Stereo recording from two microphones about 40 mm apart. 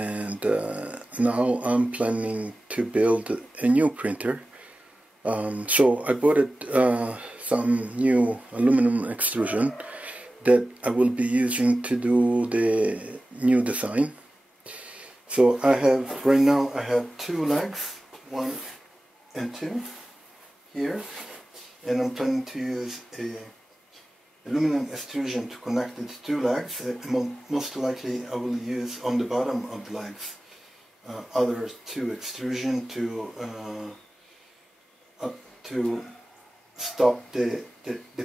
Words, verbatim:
And uh, now I'm planning to build a new printer. Um, so I bought it, uh, some new aluminum extrusion that I will be using to do the new design. So I have, right now I have two legs, one and two here, and I'm planning to use a aluminum extrusion to connect the two legs. Uh, most likely I will use on the bottom of the legs uh, other two extrusion to uh, uh, to stop the, the, the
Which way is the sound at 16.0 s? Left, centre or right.
Centre.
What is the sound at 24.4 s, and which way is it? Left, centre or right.
Speech, centre.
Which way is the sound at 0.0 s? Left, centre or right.
Right.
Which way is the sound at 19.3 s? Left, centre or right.
Centre.